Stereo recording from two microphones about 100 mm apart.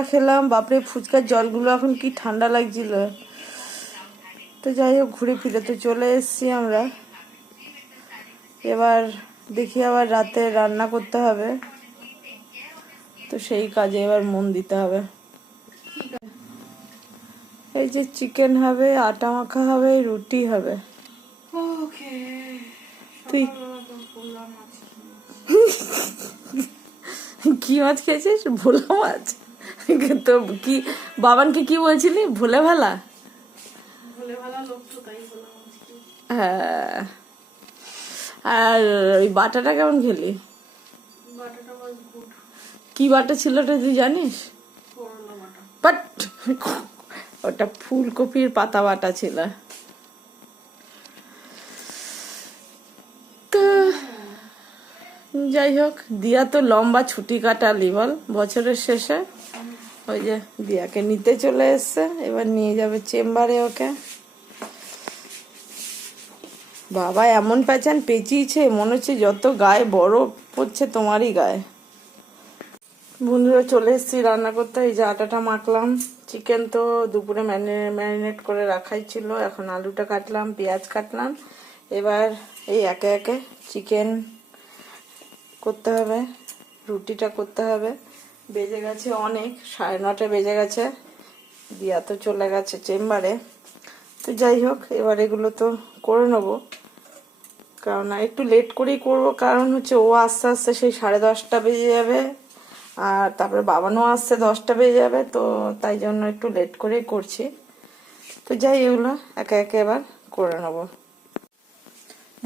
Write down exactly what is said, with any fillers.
খেলাম, বাপরে ফুচকার জলগুলো এখন কি ঠান্ডা লাগছিল। তো যাই হোক, ঘুরে ফিরে তো চলে এসেছি আমরা। এবার দেখি আবার রাতে রান্না করতে হবে, তো সেই কাজে এবার মন দিতে হবে। এই যে চিকেন হবে, আটা মাখা হবে, রুটি হবে। তুই কি মাছ খেয়েছিস? ভোলা মাছ। তো কি বাবানকে কি বলছিলি? ভোলে ভালা। হ্যাঁ, আর ওই বাটাটা কেমন খেলি? কি বাটা ছিল ওটা তুই জানিস? বাট ওটা ফুলকপির পাতা বাটা ছিল। তো যাই হোক, দিয়া তো লম্বা ছুটি কাটালি বল বছরের শেষে। ওই যে দিয়াকে নিতে চলে এসছে, এবার নিয়ে যাবে চেম্বারে ওকে। বাবা এমন প্যাচান পেঁচিয়েছে, মনে হচ্ছে যত গায়ে বরফ পড়ছে তোমারই গায়ে। বন্ধুরা চলে এসেছি রান্না করতে। এই যে আটাটা মাখলাম, চিকেন তো দুপুরে ম্যারিনেট করে রাখাই ছিল। এখন আলুটা কাটলাম, পেঁয়াজ কাটলাম। এবার এই একে একে চিকেন করতে হবে, রুটিটা করতে হবে। বেজে গেছে অনেক, সাড়ে নটা বেজে গেছে। দিয়া তো চলে গেছে চেম্বারে। তো যাই হোক, এবার এগুলো তো করে নেবো, কারণ একটু লেট করেই করব। কারণ হচ্ছে ও আস্তে আস্তে সেই সাড়ে দশটা বেজে যাবে, আর তারপরে বাবানও আসছে দশটা বেজে যাবে। তো তাই জন্য একটু লেট করেই করছি। তো যাই এগুলো একে একে এবার করে নেবো।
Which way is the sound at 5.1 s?
40° right (ahead or behind).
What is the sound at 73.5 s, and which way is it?
A woman's voice, 20° right (ahead or behind).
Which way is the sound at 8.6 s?
35° right (ahead or behind).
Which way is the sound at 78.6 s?
5° right (ahead or behind).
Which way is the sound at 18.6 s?
50° right (ahead or behind).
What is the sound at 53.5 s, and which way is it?
Babbling, 5° right (ahead or behind).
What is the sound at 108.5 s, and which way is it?
Speech, 15° right (ahead or behind).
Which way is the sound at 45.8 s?
15° right (ahead or behind).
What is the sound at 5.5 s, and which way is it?
Speech, 15° right (ahead or behind).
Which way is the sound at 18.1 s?
60° right (ahead or behind).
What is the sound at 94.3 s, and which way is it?
Speech, 30° right (ahead or behind).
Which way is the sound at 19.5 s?
50° right (ahead or behind).